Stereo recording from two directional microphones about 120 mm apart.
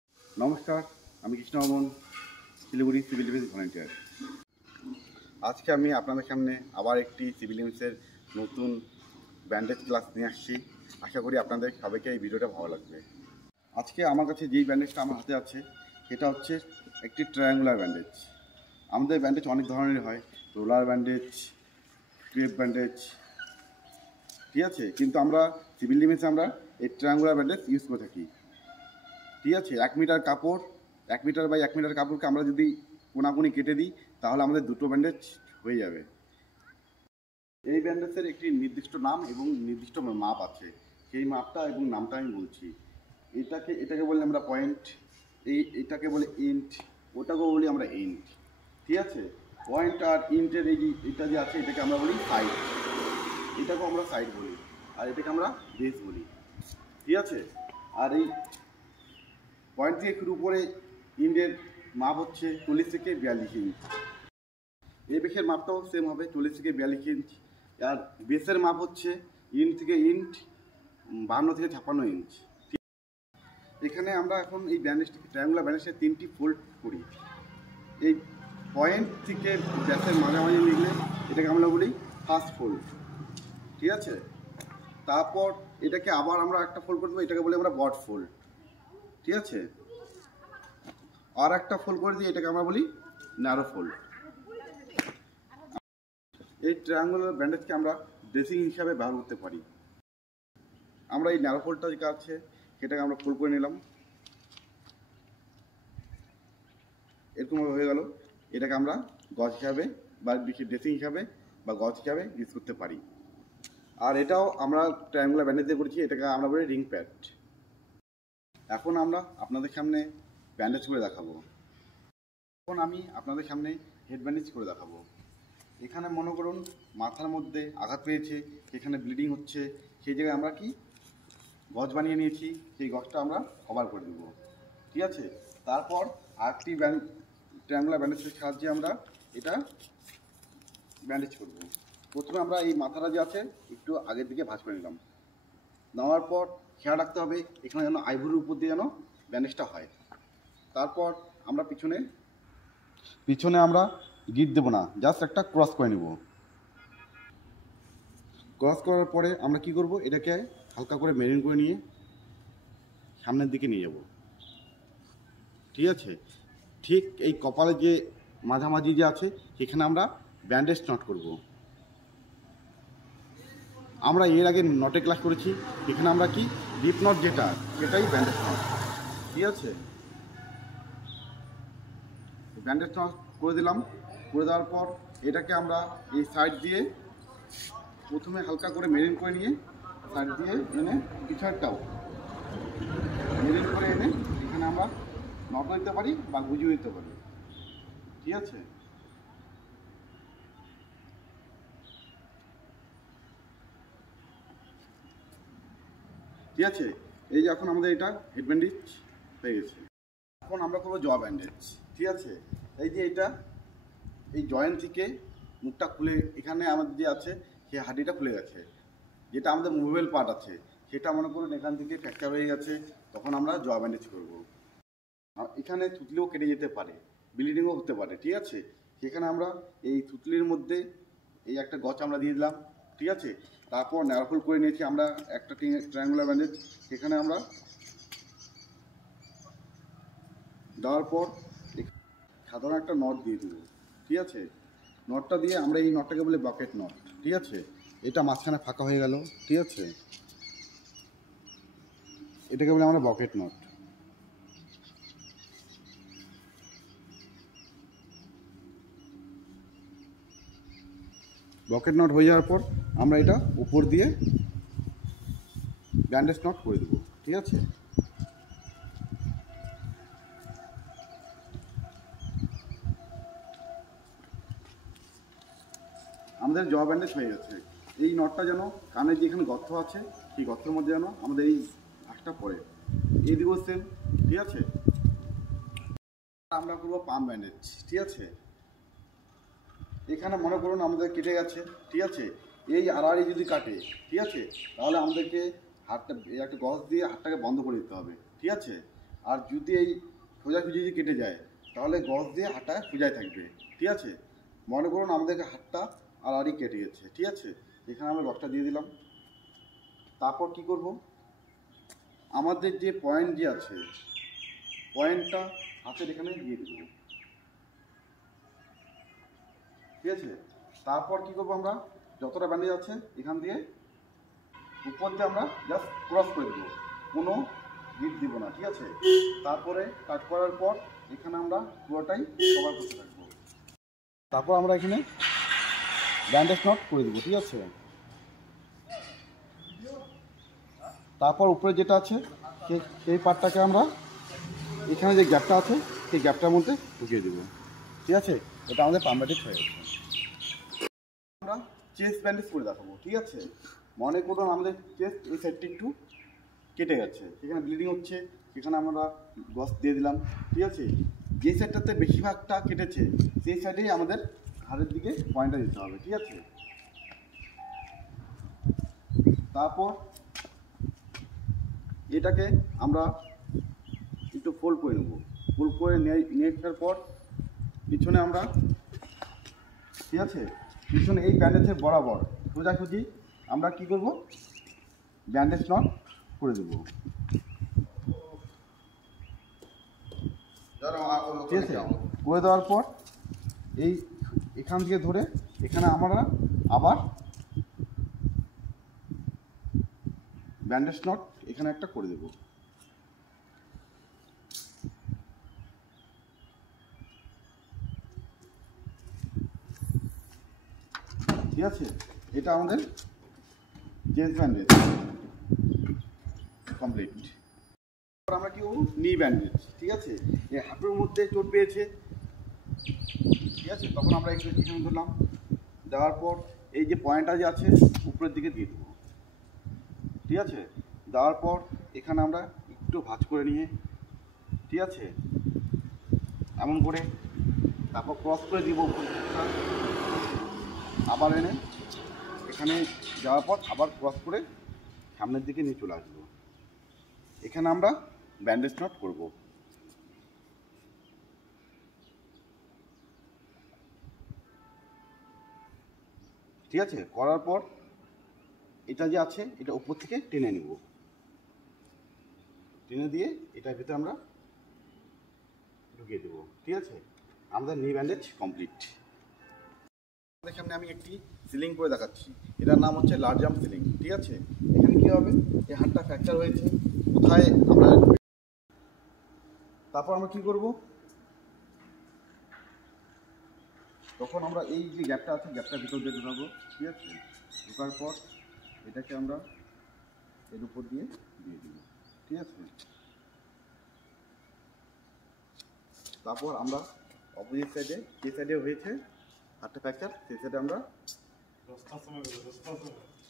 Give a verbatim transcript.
নমস্কার, আমি Krishna Barman, Siliguri civil defence volunteer. আজকে আমি আপনাদের সামনে আবার একটি সিভিল ডিফেন্সের নতুন ব্যান্ডেজ ক্লাস নিয়ে আসছি। আশা করি আপনাদের সবাইকে এই ভিডিওটা ভালো লাগবে। আজকে আমার কাছে যেই ব্যান্ডেজটা আমার হাতে আছে সেটা হচ্ছে একটি ট্রায়াঙ্গুলার ব্যান্ডেজ। আমাদের ব্যান্ডেজ অনেক ধরনের হয়, রোলার ব্যান্ডেজ, ক্রেপ ব্যান্ডেজ, ঠিক আছে, কিন্তু আমরা সিভিল ডিফেন্সে আমরা এই ট্রায়াঙ্গুলার ব্যান্ডেজ ইউজ করে থাকি। ঠিক আছে, এক মিটার কাপড় এক মিটার বাই এক মিটার কাপড়কে আমরা যদি কোনাকুনি কেটে দিই তাহলে আমাদের দুটো ব্যান্ডেজ হয়ে যাবে। এই ব্যান্ডেজের একটি নির্দিষ্ট নাম এবং নির্দিষ্ট মাপ আছে, সেই মাপটা এবং নামটা আমি বলছি। এটাকে এটাকে বলি আমরা পয়েন্ট, এই এটাকে বলে ইঞ্চ, ওটাকেও বলি আমরা ইঞ্চ। ঠিক আছে, পয়েন্ট আর ইঞ্চের এই যে এটা যে আছে এটাকে আমরা বলি সাইড, এটাকেও আমরা সাইড বলি, আর এটাকে আমরা বেস বলি। ঠিক আছে, আর এই পয়েন্ট থেকে একটু উপরে ইঞ্চের মাপ হচ্ছে চল্লিশ থেকে বিয়াল্লিশ ইঞ্চ। এই বেসের মাপটাও সেম হবে, চল্লিশ থেকে বিয়াল্লিশ ইঞ্চ। আর বেসের মাপ হচ্ছে ইঞ্চ থেকে ইঞ্চ বান্ন থেকে ছাপ্পান্ন ইঞ্চ। এখানে আমরা এখন এই ব্যান্ডেজটা ট্রায়াঙ্গুলার ব্যান্ডেজে তিনটি ফোল্ড করি। এই পয়েন্ট থেকে ব্যাসের মাঝামাঝি লিখলে এটাকে আমরা বলি ফার্স্ট ফোল্ড। ঠিক আছে, তারপর এটাকে আবার আমরা একটা ফোল্ড করে দেবো, এটাকে বলি আমরা বড ফোল্ড। ঠিক আছে, আর একটা ফোল্ড করে দিই, এটাকে আমরা বলি ন্যারো ফোল্ড। এই ট্রায়াঙ্গুলার ব্যান্ডেজকে আমরা ড্রেসিং হিসাবে ব্যবহার করতে পারি। আমরা এই ন্যারো ফোল্ডটা যেটা আছে সেটাকে আমরা ফোল্ড করে নিলাম, এরকমভাবে হয়ে গেল। এটাকে আমরা গজ হিসাবে বা ড্রেসিং হিসাবে বা গজ হিসাবে ইউজ করতে পারি। আর এটাও আমরা ট্রায়াঙ্গুলার ব্যান্ডেজ দিয়ে করেছি, এটাকে আমরা বলি রিং প্যাড। এখন আমরা আপনাদের সামনে ব্যান্ডেজ করে দেখাবো। এখন আমি আপনাদের সামনে হেড ব্যান্ডেজ করে দেখাবো। এখানে মনে করুন মাথার মধ্যে আঘাত পেয়েছে, এখানে ব্লিডিং হচ্ছে, সেই জায়গায় আমরা কি গজ বানিয়ে নিয়েছি, সেই গজটা আমরা কভার করে দেবো। ঠিক আছে, তারপর আরেকটি ব্যান্ড ট্রায়াঙ্গুলার ব্যান্ডেজের সাহায্যে আমরা এটা ব্যান্ডেজ করব। প্রথমে আমরা এই মাথাটা যে আছে একটু আগের দিকে ভাঁজ করে নিলাম, নেওয়ার পর খেয়াল রাখতে হবে এখানে যেন আইভরির উপর দিয়ে যেন ব্যান্ডেজটা হয়। তারপর আমরা পিছনে পিছনে আমরা গিট দেবো না, জাস্ট একটা ক্রস করে নেব। ক্রস করার পরে আমরা কি করব, এটাকে হালকা করে মেরিন করে নিয়ে সামনের দিকে নিয়ে যাব। ঠিক আছে, ঠিক এই কপালে যে মাঝামাঝি যে আছে সেখানে আমরা ব্যান্ডেজ নট করব। আমরা এর আগে নটে ক্লাস করেছি, এখানে আমরা কি ডিপ নট যেটা সেটাই ব্যান্ডেজ নট। ঠিক আছে, ব্যান্ডেজ নট করে দিলাম। করে দেওয়ার পর এটাকে আমরা এই সাইড দিয়ে প্রথমে হালকা করে মেরিন করে নিয়ে সাইড দিয়ে এনে পিছনটাও মেরিন করে এনে এখানে আমরা নট দিতে পারি বা গুজিয়ে দিতে পারি। ঠিক আছে, ঠিক আছে, এই যে এখন আমাদের এটা হেড ব্যান্ডেজ হয়ে গেছে। এখন আমরা করবো জ ব্যান্ডেজ। ঠিক আছে, এই যে এটা এই জয়েন্ট থেকে মুখটা খুলে এখানে আমাদের যে আছে সেই হাড্ডিটা খুলে গেছে, যেটা আমাদের মুভেবল পার্ট আছে সেটা মনে করুন এখান থেকে ফ্র্যাকচার হয়ে গেছে, তখন আমরা জ ব্যান্ডেজ করবো। এখানে থুতলিও কেটে যেতে পারে, ব্লিডিংও হতে পারে। ঠিক আছে, সেখানে আমরা এই থুতলির মধ্যে এই একটা গজ আমরা দিয়ে দিলাম। ঠিক আছে, তারপর ন্যারো ফোল্ড করে নিয়েছি আমরা একটা ট্রায়াঙ্গুলার ব্যান্ডেজ, সেখানে আমরা দেওয়ার পর সাধারণ একটা নট দিয়ে দেবো। ঠিক আছে, নটটা দিয়ে আমরা এই নটটাকে বলি বাকেট নট। ঠিক আছে, এটা মাঝখানে ফাঁকা হয়ে গেল। ঠিক আছে, এটাকে বলি আমরা বকেট নট। বকেট নট হয়ে যাওয়ার পর আমরা এটা উপর দিয়ে ব্যান্ডেজ নট করে দেবো। ঠিক আছে, আমাদের জ ব্যান্ডেজ হয়ে গেছে। এই নটটা যেন কানের যেখানে গর্ত আছে সেই গর্তের মধ্যে যেন আমাদের এই ভাঁজটা পড়ে, এই দিব সেম। ঠিক আছে, আমরা করবো পাম ব্যান্ডেজ। ঠিক আছে, এখানে মনে করুন আমাদের কেটে গেছে। ঠিক আছে, এই আড়াআড়ি যদি কাটে, ঠিক আছে, তাহলে আমাদেরকে হাতটা একটা গজ দিয়ে হাতটাকে বন্ধ করে দিতে হবে। ঠিক আছে, আর যদি এই সোজাসুজি যদি কেটে যায় তাহলে গজ দিয়ে হাতটা সোজাই থাকবে। ঠিক আছে, মনে করুন আমাদেরকে হাতটা আড়াআড়ি কেটে গেছে। ঠিক আছে, এখানে আমরা গজটা দিয়ে দিলাম। তারপর কি করব, আমাদের যে পয়েন্ট যে আছে পয়েন্টটা হাতের এখানে দিয়ে দেবো। ঠিক আছে, তারপর কি করবো, আমরা যতটা ব্যান্ডেজ আছে এখান দিয়ে উপর দিয়ে আমরা জাস্ট ক্রস করে দেবো, কোনো গিট দিব না। ঠিক আছে, তারপরে কাট করার পর এখানে আমরা পুরোটাই কভার করতে থাকবো। তারপর আমরা এখানে ব্যান্ডেজ নট করে দেবো। ঠিক আছে, তারপর উপরে যেটা আছে সেই পার্টটাকে আমরা এখানে যে গ্যাপটা আছে সেই গ্যাপটার মধ্যে ঢুকিয়ে দেবো। ঠিক আছে, এটা আমাদের পাম ব্যান্ডেজ হয়ে গেছে। আমরা চেস্ট ব্যান্ডেজ করে দেখাবো। ঠিক আছে, মনে করুন আমাদের চেস্ট এই সাইডটা একটু কেটে গেছে, সেখানে ব্লিডিং হচ্ছে, সেখানে আমরা গজ দিয়ে দিলাম। ঠিক আছে, যে সাইডটাতে বেশিরভাগটা কেটেছে সেই সাইডেই আমাদের ঘাড়ের দিকে পয়েন্টটা দিতে হবে। ঠিক আছে, তারপর এটাকে আমরা একটু ফোল্ড করে নেব। ফোল্ড করে নেওয়ার পর পিছনে আমরা, ঠিক আছে, পিছনে এই ব্যান্ডেজের বরাবর সোজাসুজি আমরা কি করব, ব্যান্ডেজ নট করে দেবো। ঠিক আছে, করে দেওয়ার পর এই এখান থেকে ধরে এখানে আমরা আবার ব্যান্ডেজ নট এখানে একটা করে দেবো। ঠিক আছে, এটা আমাদের চেস্ট ব্যান্ডেজ কমপ্লিট। আমরা কি করব, নি ব্যান্ডেজ। ঠিক আছে, এই হাঁটুর মধ্যে চোট পেয়েছে। ঠিক আছে, তখন আমরা একটু এখানে ধরলাম, দেওয়ার পর এই যে পয়েন্টটা যে আছে উপরের দিকে দিয়ে দেবো। ঠিক আছে, দেওয়ার পর এখানে আমরা একটু ভাঁজ করে নিয়ে, ঠিক আছে, এমন করে তারপর ক্রস করে দিব, আবার এনে এখানে যাওয়ার পর আবার ক্রস করে সামনের দিকে নিয়ে চলে আসবো। এখানে আমরা ব্যান্ডেজ নট করব। ঠিক আছে, করার পর এটা যে আছে এটা উপর থেকে টেনে নিব, টেনে দিয়ে এটার ভিতরে আমরা ঢুকিয়ে দেবো। ঠিক আছে, আমাদের নি ব্যান্ডেজ কমপ্লিট। আমাদের সামনে আমি একটি সিলিং করে দেখাচ্ছি, এটার নাম হচ্ছে লার্জ আর্ম সিলিং। ঠিক আছে, এখানে কী হবে, এই হাতটা ফ্র্যাকচার হয়েছে, কোথায় আমরা, তারপর আমরা কি করব, তখন আমরা এই যে গ্যাপটা আছে গ্যাপটার ভিতর দিয়ে ঢুকাবো। ঠিক আছে, ঢোকার পর এটাকে আমরা এর উপর দিয়ে দিয়ে দিব। ঠিক আছে, তারপর আমরা অপোজিট সাইডে যে সাইডে হয়েছে হাতটা ফ্র্যাকচার সেই সাইডে আমরা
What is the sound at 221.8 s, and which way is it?
Speech, 30° left (ahead or behind).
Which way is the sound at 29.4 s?
35° left (ahead or behind).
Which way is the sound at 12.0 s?
35° left (ahead or behind).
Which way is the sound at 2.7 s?
35° left (ahead or behind).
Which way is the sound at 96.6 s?
40° left (ahead or behind).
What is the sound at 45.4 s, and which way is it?
Speech, 20° left (ahead or behind).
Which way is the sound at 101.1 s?
35° left (ahead or behind).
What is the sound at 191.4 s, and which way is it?
Speech, 40° left (ahead or behind).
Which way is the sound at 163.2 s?
70° left (ahead or behind).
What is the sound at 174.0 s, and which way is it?
A man's voice, 65° left (ahead or behind).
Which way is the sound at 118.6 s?
40° left (ahead or behind).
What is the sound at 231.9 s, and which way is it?
A man's voice, 40° left (ahead or behind).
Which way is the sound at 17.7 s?
20° left (ahead or behind).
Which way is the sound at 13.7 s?
35° left (ahead or behind).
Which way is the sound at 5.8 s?
40° left (ahead or behind).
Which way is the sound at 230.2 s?
45° left (ahead or behind).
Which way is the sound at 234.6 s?
40° left (ahead or behind).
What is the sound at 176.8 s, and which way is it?
Speech, 35° left (ahead or behind).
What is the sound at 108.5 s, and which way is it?
Speech, 35° left (ahead or behind).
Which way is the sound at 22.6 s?
35° left (ahead or behind).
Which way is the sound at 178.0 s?
5° left (ahead or behind).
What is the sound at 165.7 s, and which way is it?
Speech, 65° left (ahead or behind).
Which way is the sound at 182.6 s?
40° left (ahead or behind).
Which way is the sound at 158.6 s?
65° left (ahead or behind).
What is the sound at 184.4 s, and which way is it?
A man's voice, 45° left (ahead or behind).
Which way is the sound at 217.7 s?
35° left (ahead or behind).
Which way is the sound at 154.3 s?
65° left (ahead or behind).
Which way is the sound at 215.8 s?
40° left (ahead or behind).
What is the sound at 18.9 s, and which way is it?
Speech, 40° left (ahead or behind).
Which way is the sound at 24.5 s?
35° left (ahead or behind).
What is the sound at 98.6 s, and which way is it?
Speech, 35° left (ahead or behind).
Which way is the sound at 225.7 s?
45° left (ahead or behind).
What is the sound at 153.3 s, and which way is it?
A man's voice, 70° left (ahead or behind).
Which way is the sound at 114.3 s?
35° left (ahead or behind).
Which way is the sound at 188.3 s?
40° left (ahead or behind).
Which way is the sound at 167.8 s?
65° left (ahead or behind).